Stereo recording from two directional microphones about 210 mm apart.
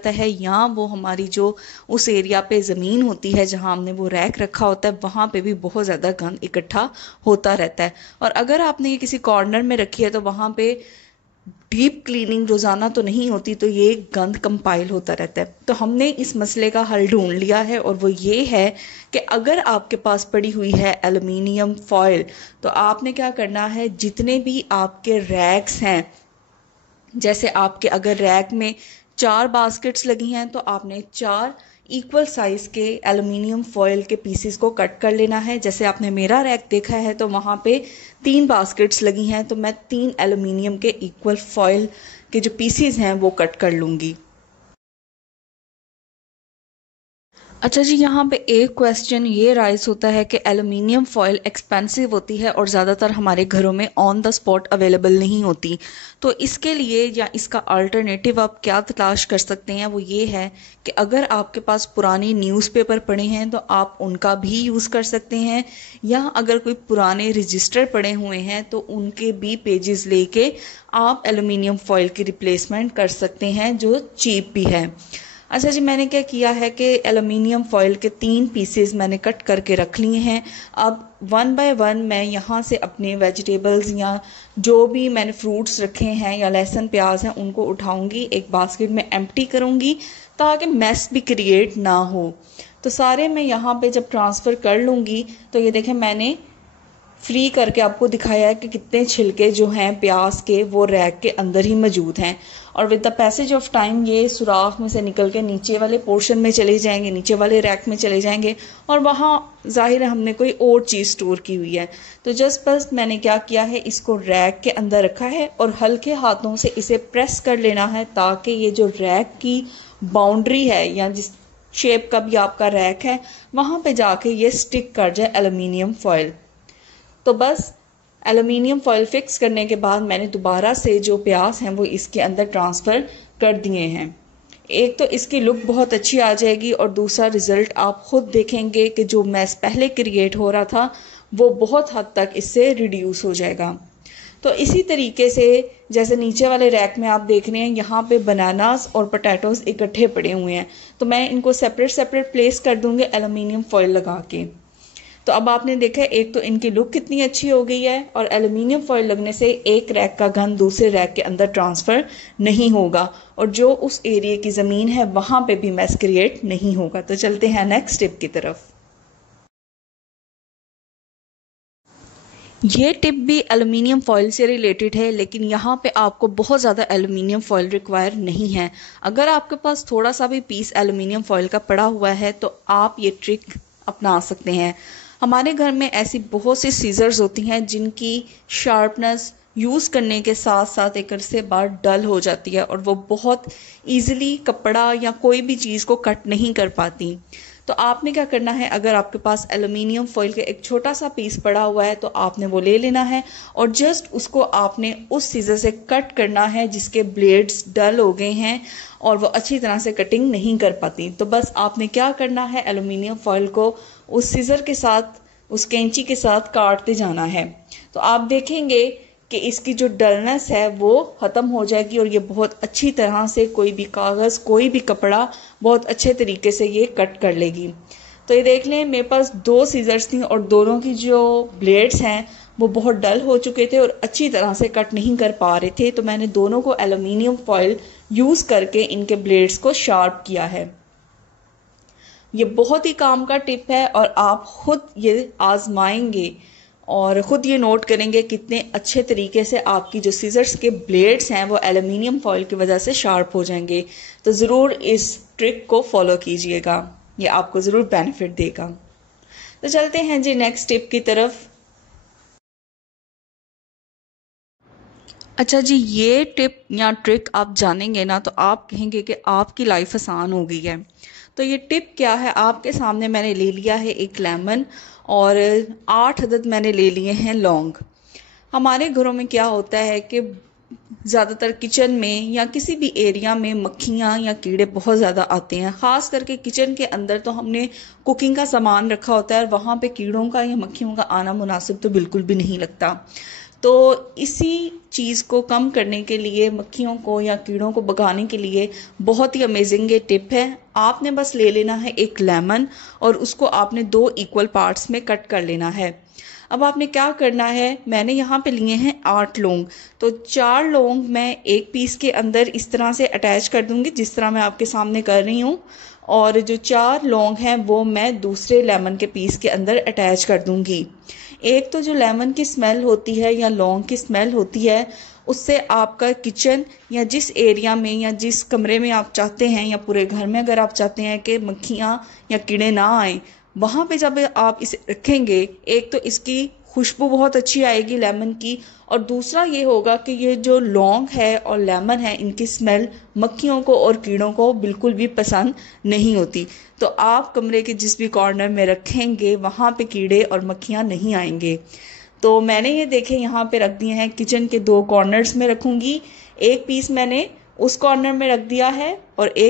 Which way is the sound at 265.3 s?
50° left (ahead or behind).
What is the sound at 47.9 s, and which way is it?
A woman's voice, 50° left (ahead or behind).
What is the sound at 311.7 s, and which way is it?
A woman's voice, 35° left (ahead or behind).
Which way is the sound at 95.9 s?
30° left (ahead or behind).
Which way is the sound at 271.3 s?
40° left (ahead or behind).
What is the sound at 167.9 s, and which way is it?
A woman's voice, 35° left (ahead or behind).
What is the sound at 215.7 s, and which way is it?
A woman's voice, 35° left (ahead or behind).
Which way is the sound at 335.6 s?
40° left (ahead or behind).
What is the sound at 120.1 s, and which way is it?
A woman's voice, 25° left (ahead or behind).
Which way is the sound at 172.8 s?
55° left (ahead or behind).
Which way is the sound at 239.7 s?
30° left (ahead or behind).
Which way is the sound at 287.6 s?
40° left (ahead or behind).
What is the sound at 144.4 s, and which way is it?
Speech, 30° left (ahead or behind).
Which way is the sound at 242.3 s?
35° left (ahead or behind).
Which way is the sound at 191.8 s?
40° left (ahead or behind).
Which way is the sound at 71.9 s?
40° left (ahead or behind).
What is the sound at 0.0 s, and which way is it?
A woman's voice, 50° left (ahead or behind).